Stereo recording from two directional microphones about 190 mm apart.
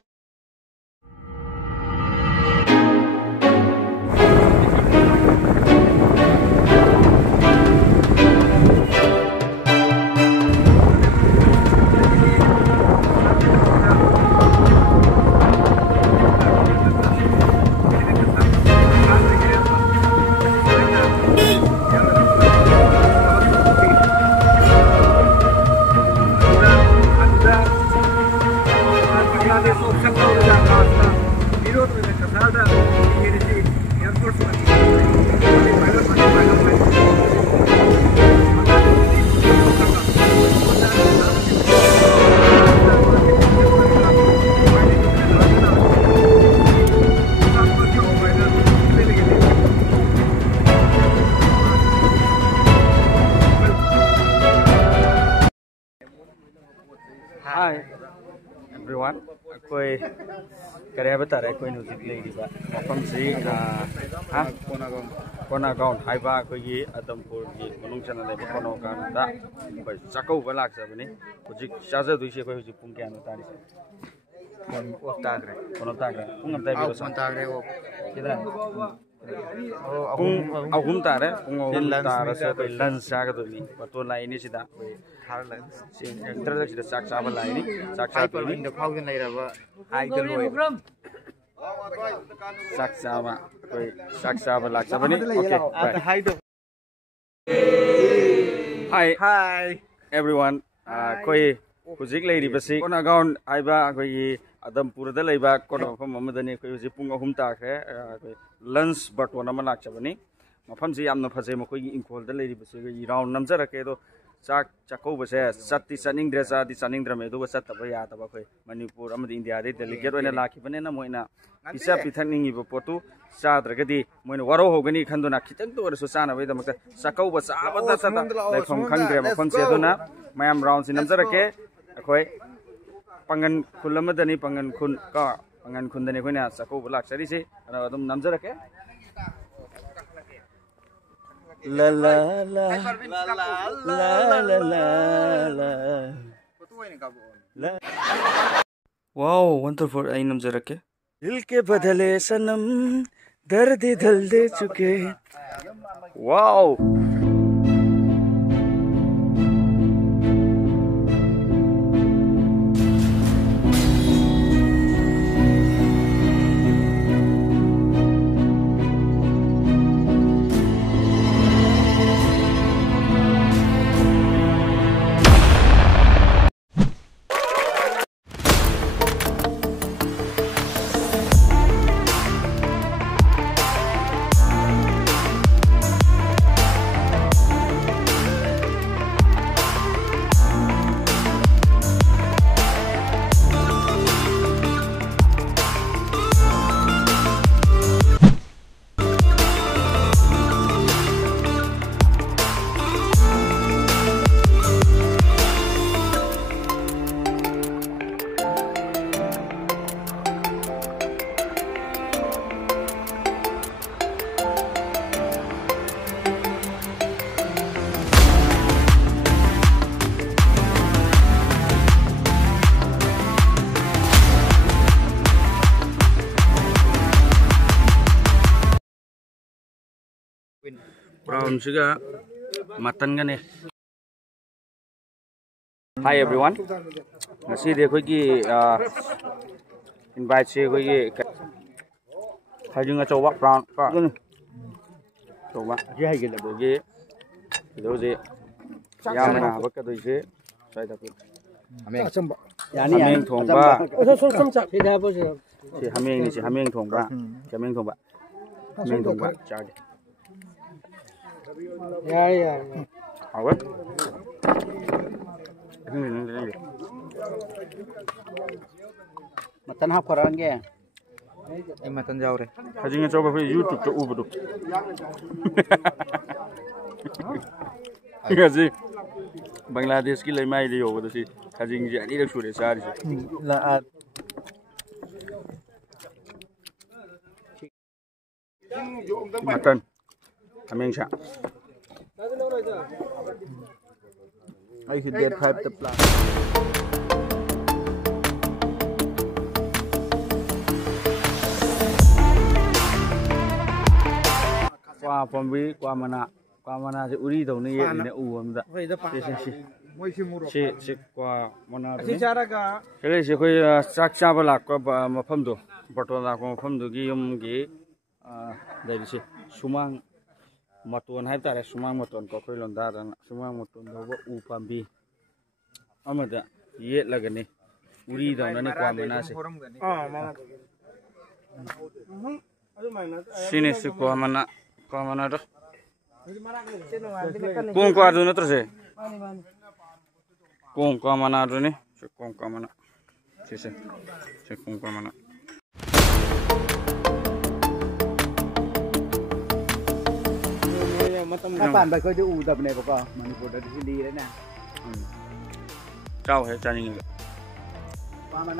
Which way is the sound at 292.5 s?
60° right (ahead or behind).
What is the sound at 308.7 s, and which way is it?
A man's voice, 55° left (ahead or behind).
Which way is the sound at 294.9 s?
40° right (ahead or behind).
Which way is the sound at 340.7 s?
25° left (ahead or behind).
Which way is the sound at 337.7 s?
10° left (ahead or behind).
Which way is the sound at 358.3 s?
35° right (ahead or behind).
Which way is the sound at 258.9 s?
10° right (ahead or behind).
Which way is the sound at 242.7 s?
10° right (ahead or behind).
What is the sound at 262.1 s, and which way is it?
Speech, 40° left (ahead or behind).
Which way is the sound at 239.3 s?
50° right (ahead or behind).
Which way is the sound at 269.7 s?
35° left (ahead or behind).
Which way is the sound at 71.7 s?
10° left (ahead or behind).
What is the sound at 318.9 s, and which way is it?
Speech, 30° left (ahead or behind).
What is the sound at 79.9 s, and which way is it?
Speech, 20° right (ahead or behind).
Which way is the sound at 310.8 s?
40° left (ahead or behind).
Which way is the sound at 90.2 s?
10° right (ahead or behind).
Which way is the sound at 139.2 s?
55° right (ahead or behind).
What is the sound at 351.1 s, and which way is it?
Speech, 45° right (ahead or behind).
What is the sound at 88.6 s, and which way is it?
Speech, 15° right (ahead or behind).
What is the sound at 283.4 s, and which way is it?
Speech, 30° right (ahead or behind).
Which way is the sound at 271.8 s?
50° right (ahead or behind).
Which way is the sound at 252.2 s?
50° left (ahead or behind).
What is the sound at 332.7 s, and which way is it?
Speech, 45° right (ahead or behind).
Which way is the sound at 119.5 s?
10° left (ahead or behind).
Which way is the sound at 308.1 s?
5° left (ahead or behind).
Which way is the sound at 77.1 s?
20° right (ahead or behind).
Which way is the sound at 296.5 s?
Centre (ahead or behind).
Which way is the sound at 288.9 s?
Centre (ahead or behind).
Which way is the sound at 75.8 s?
5° left (ahead or behind).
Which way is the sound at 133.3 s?
15° left (ahead or behind).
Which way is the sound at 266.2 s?
5° left (ahead or behind).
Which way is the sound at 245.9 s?
35° left (ahead or behind).